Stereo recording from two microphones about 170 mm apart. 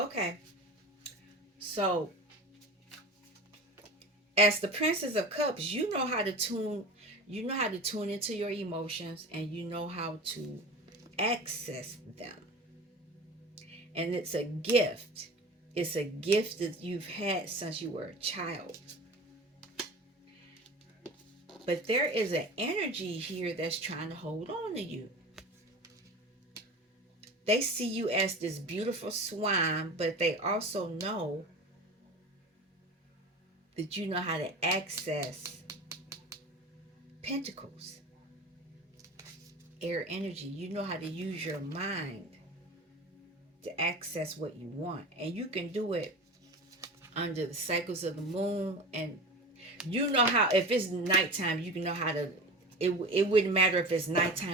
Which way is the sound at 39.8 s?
40° right (ahead or behind).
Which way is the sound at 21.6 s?
35° right (ahead or behind).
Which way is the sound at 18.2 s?
35° right (ahead or behind).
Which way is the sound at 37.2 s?
35° right (ahead or behind).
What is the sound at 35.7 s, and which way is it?
Finger snapping, 15° right (ahead or behind).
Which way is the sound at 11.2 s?
35° right (ahead or behind).